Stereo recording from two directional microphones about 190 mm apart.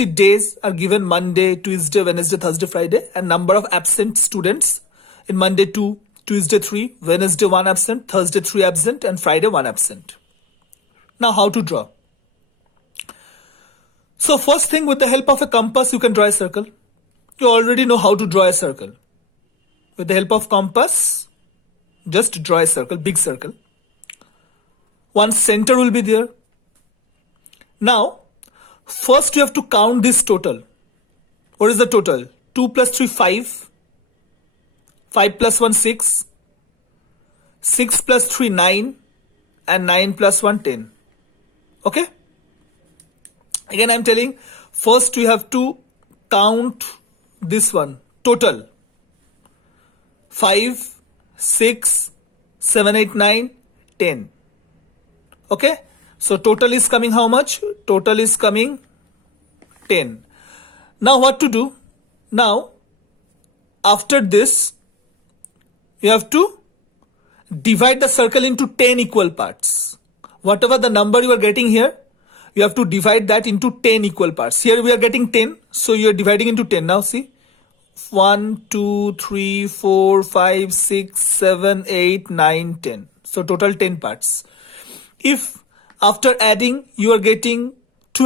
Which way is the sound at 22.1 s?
35° left (ahead or behind).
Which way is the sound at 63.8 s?
30° left (ahead or behind).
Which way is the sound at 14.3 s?
35° left (ahead or behind).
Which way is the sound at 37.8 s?
35° left (ahead or behind).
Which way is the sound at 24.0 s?
30° left (ahead or behind).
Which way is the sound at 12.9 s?
35° left (ahead or behind).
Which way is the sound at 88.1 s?
30° left (ahead or behind).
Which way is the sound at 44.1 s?
35° left (ahead or behind).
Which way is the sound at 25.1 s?
35° left (ahead or behind).